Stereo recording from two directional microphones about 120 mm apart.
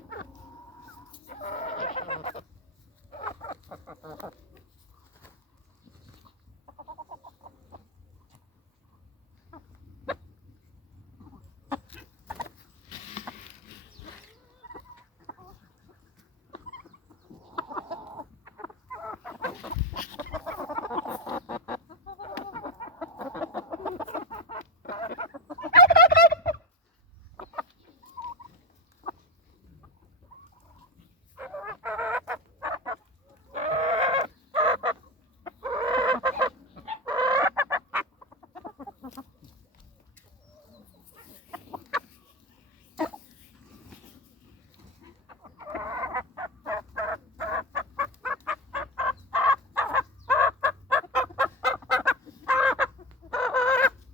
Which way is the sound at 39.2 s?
25° left (ahead or behind).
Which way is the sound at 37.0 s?
35° right (ahead or behind).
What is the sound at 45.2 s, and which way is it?
Fowl, 35° right (ahead or behind).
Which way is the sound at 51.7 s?
5° right (ahead or behind).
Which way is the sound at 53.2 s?
Centre (ahead or behind).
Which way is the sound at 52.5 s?
15° right (ahead or behind).